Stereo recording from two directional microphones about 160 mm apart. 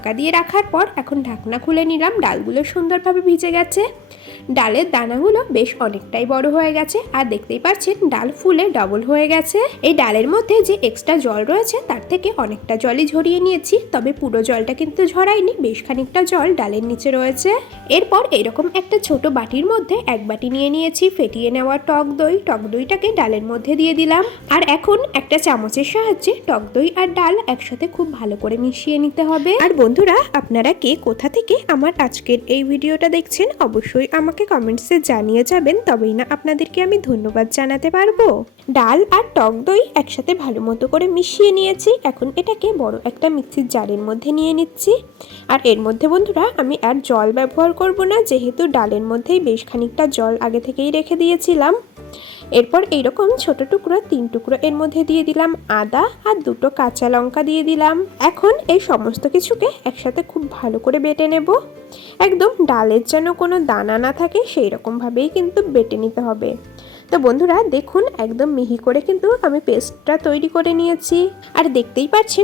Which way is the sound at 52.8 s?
35° left (ahead or behind).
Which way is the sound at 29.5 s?
65° left (ahead or behind).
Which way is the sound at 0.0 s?
35° left (ahead or behind).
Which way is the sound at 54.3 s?
35° left (ahead or behind).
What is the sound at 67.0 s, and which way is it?
A woman's voice, 20° left (ahead or behind).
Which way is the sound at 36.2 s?
70° left (ahead or behind).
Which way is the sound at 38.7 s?
45° left (ahead or behind).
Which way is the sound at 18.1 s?
35° left (ahead or behind).